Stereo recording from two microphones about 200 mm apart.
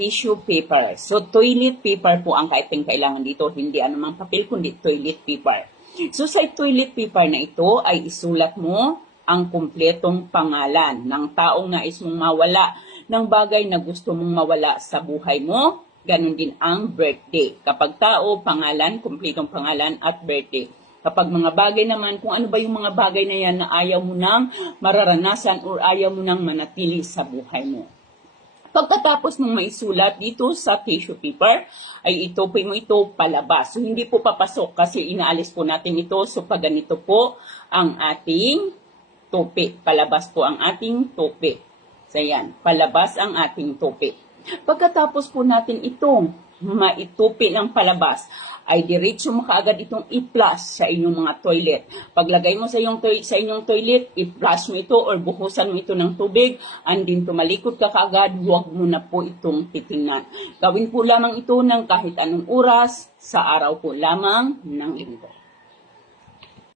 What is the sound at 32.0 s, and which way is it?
Speech, 35° right (ahead or behind).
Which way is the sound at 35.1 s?
35° right (ahead or behind).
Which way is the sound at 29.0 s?
20° right (ahead or behind).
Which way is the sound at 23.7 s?
35° right (ahead or behind).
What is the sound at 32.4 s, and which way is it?
Speech, 15° right (ahead or behind).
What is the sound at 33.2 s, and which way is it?
Speech, 35° right (ahead or behind).